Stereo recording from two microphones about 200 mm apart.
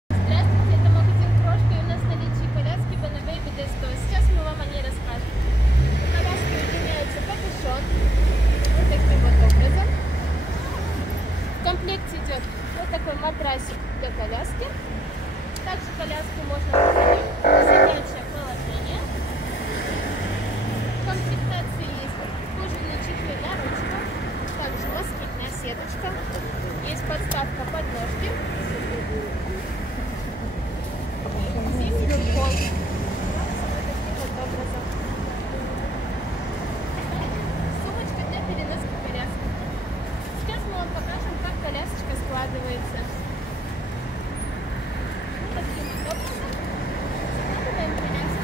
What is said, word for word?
Здравствуйте, это магазин Крошка, и у нас в наличии коляски Беневей би ди сто. Сейчас мы вам о ней расскажем. У коляски удлиняется капюшон вот таким вот образом. В комплекте идет вот такой матрасик для коляски. Также коляску можно установить в сидячее положение. В комплектации есть кожаные чехлы на ручку, также москитная сеточка, есть подставка под ножки, зимний чехол. Сумочка для переноски коляски. Сейчас мы вам покажем, как колясочка складывается. Таким вот образом.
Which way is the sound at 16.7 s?
30° left (ahead or behind).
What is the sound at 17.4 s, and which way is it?
Vehicle, 55° left (ahead or behind).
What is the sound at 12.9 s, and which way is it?
Vehicle, 15° left (ahead or behind).